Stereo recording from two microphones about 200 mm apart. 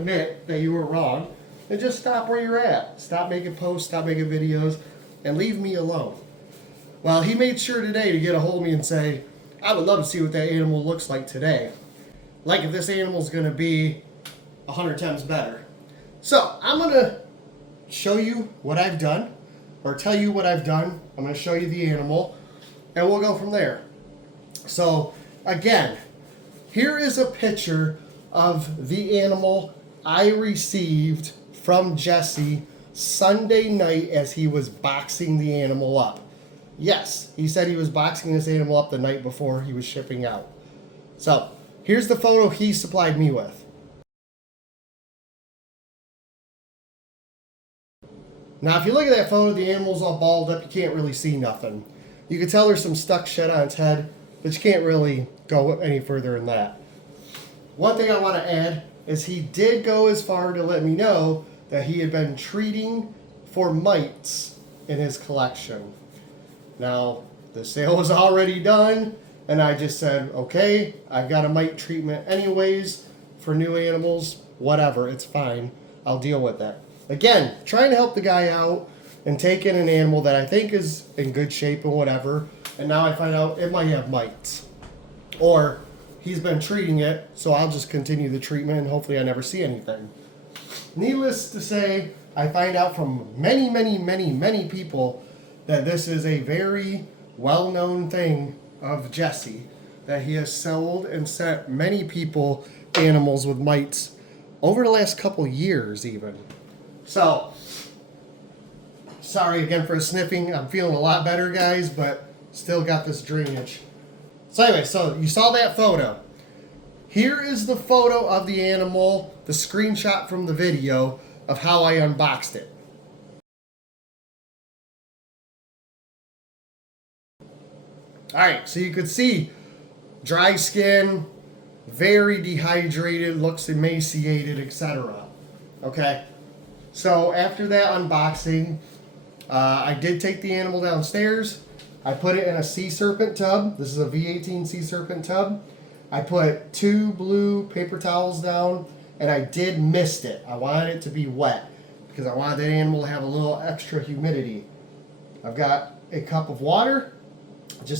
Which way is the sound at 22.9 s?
65° right (ahead or behind).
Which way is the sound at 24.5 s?
60° right (ahead or behind).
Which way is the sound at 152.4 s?
55° right (ahead or behind).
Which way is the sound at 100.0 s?
65° right (ahead or behind).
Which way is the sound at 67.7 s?
65° right (ahead or behind).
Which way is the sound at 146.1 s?
35° right (ahead or behind).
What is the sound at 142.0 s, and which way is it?
Speech, 35° right (ahead or behind).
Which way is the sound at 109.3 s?
55° right (ahead or behind).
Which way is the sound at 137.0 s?
65° right (ahead or behind).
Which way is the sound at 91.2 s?
50° right (ahead or behind).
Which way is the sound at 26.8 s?
65° right (ahead or behind).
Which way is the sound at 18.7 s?
50° right (ahead or behind).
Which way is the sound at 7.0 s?
65° right (ahead or behind).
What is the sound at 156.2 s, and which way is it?
Speech, 35° right (ahead or behind).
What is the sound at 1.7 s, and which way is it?
Speech, 65° right (ahead or behind).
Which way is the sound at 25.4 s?
55° right (ahead or behind).